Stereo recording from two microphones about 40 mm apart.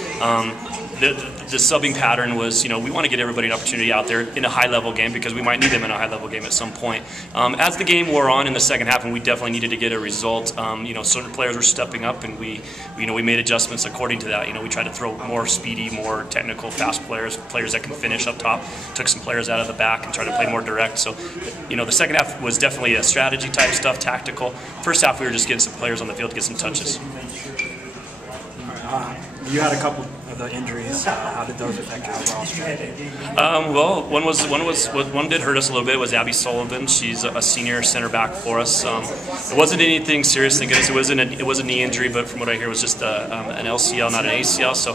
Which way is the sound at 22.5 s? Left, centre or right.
Centre.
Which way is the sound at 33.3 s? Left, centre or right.
Centre.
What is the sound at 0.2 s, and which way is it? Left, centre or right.
A man's voice, centre.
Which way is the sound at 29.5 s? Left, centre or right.
Right.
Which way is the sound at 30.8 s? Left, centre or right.
Right.